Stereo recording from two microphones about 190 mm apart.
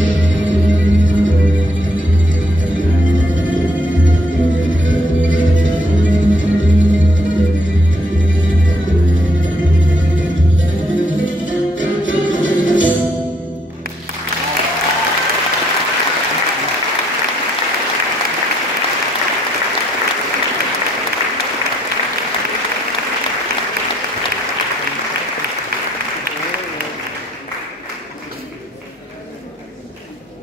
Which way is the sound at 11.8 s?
45° left (ahead or behind).